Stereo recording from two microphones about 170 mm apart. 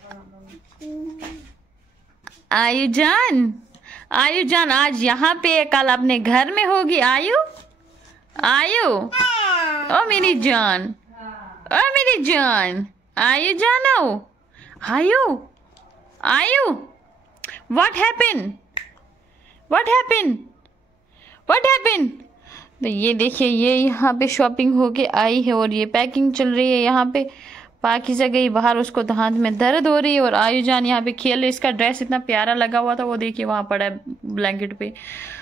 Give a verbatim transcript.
आयु जान, आयु जान आज यहाँ पे, कल अपने घर में होगी। आयु आयु ओ मेरी जान, ओ मेरी जान, आयु जानो, आयु आयु what happen, what happen, what happen. तो ये देखिए, ये यहाँ पे शॉपिंग होके आई है और ये पैकिंग चल रही है यहाँ पे। पाकिज़ा गई बाहर, उसको हाथ में दर्द हो रही है और आयु जान यहाँ पे खेल रही। इसका ड्रेस इतना प्यारा लगा हुआ था, वो देखिए वहाँ पड़ा है ब्लैंकेट पे।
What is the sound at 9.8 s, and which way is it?
A woman's voice, 5° left (ahead or behind).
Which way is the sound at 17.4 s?
10° left (ahead or behind).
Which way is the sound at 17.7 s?
10° left (ahead or behind).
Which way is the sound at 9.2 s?
35° left (ahead or behind).